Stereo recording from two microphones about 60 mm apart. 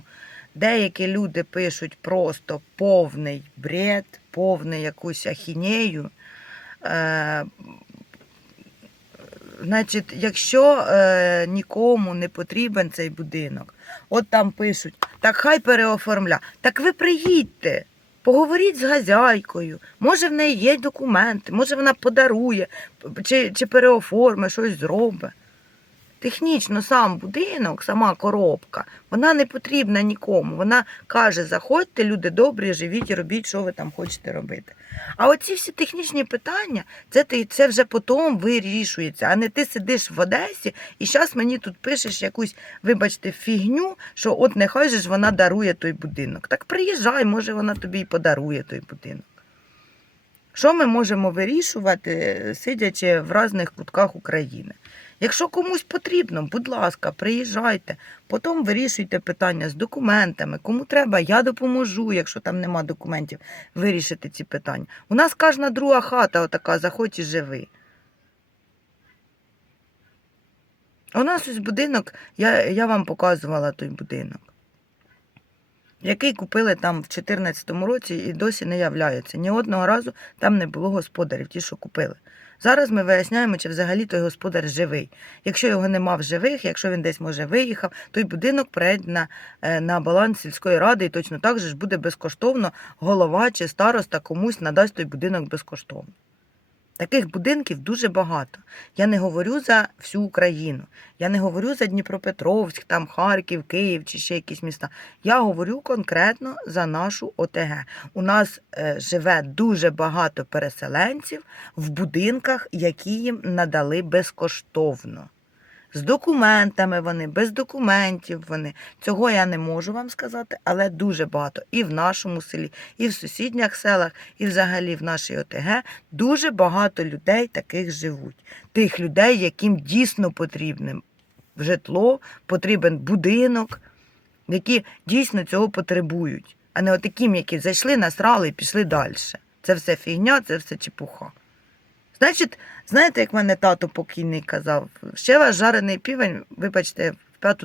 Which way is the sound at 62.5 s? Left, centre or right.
Left.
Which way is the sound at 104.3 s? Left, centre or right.
Centre.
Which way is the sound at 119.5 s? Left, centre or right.
Left.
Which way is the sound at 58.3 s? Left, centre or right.
Left.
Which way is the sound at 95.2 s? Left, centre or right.
Left.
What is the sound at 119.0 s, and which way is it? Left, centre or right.
Speech, left.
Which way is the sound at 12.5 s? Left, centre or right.
Left.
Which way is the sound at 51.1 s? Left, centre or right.
Left.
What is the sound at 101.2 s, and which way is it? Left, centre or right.
Speech, left.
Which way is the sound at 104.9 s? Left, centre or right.
Left.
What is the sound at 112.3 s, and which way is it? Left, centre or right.
Speech, left.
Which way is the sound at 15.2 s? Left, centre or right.
Left.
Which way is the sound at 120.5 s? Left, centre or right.
Left.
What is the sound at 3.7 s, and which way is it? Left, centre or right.
Speech, left.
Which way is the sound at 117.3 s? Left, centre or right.
Left.